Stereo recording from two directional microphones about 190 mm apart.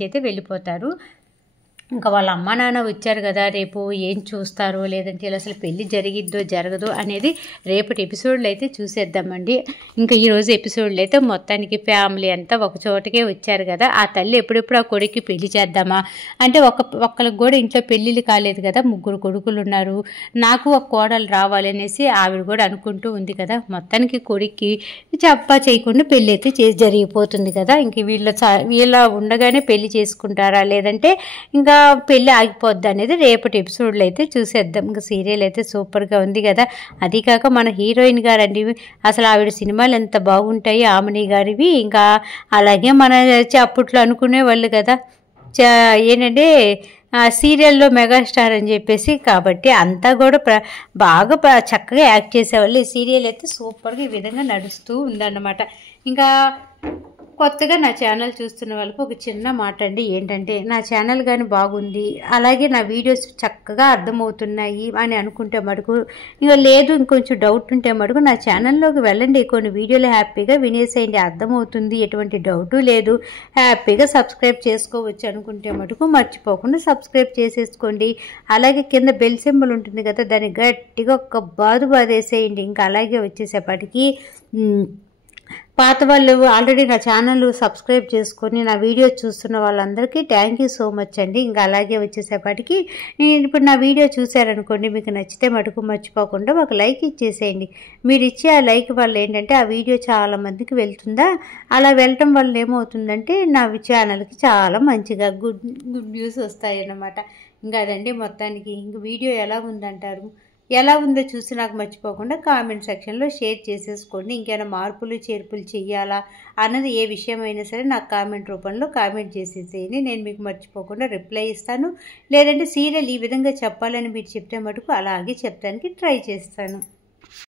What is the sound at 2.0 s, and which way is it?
A woman's voice, 10° left (ahead or behind).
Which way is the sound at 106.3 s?
25° left (ahead or behind).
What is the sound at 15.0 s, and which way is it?
A woman's voice, 5° left (ahead or behind).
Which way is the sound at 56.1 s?
15° left (ahead or behind).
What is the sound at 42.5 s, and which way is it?
A woman's voice, 5° left (ahead or behind).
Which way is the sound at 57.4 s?
15° left (ahead or behind).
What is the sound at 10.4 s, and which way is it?
A woman's voice, centre (ahead or behind).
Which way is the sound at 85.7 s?
25° left (ahead or behind).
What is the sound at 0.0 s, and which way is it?
A woman's voice, 5° left (ahead or behind).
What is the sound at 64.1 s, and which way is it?
A woman's voice, 15° left (ahead or behind).